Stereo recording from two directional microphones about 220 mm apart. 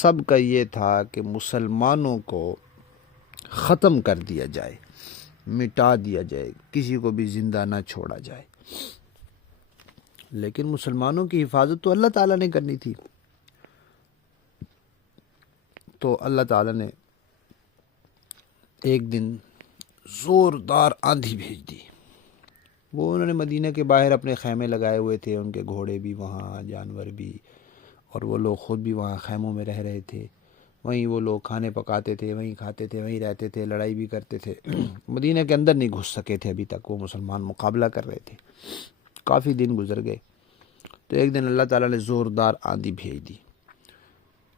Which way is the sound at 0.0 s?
35° left (ahead or behind).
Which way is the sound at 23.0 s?
40° left (ahead or behind).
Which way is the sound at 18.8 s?
40° left (ahead or behind).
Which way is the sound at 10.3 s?
50° left (ahead or behind).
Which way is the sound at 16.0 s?
45° left (ahead or behind).